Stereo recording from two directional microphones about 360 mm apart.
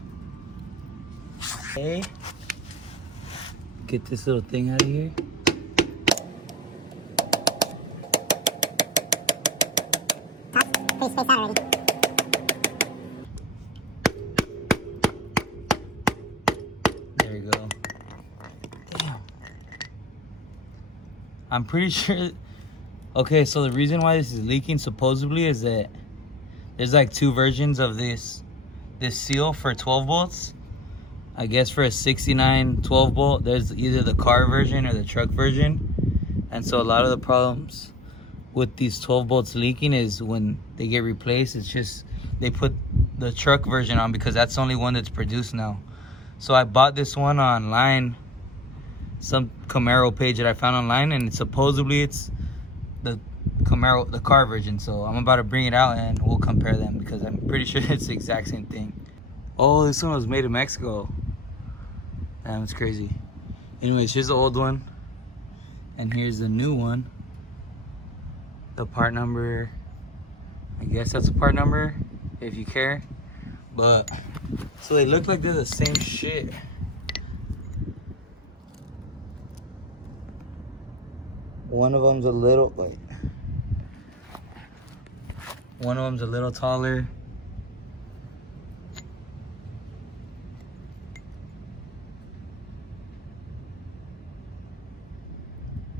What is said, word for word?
Okay. Get this little thing out of here. Pretty spaced out already. There you go. Damn. I'm pretty sure. Okay, so the reason why this is leaking supposedly is that there's like two versions of this this seal for twelve bolts. I guess for a sixty-nine twelve bolt, there's either the car version or the truck version. And so a lot of the problems with these twelve bolts leaking is when they get replaced, it's just they put the truck version on because that's the only one that's produced now. So I bought this one online, some Camaro page that I found online, and supposedly it's the Camaro, the car version. So I'm about to bring it out and we'll compare them because I'm pretty sure it's the exact same thing. Oh, this one was made in Mexico. Damn, it's crazy. Anyways, here's the old one and here's the new one. The part number, I guess that's a part number if you care, but so they look like they're the same shit. One of them's a little, wait. One of them's a little taller.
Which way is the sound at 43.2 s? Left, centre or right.
Centre.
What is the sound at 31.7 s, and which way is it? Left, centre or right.
Speech, centre.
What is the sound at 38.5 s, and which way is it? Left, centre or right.
Speech, centre.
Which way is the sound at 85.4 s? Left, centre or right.
Centre.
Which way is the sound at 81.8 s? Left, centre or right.
Right.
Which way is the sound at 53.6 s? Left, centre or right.
Centre.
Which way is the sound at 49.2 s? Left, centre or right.
Centre.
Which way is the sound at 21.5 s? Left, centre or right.
Centre.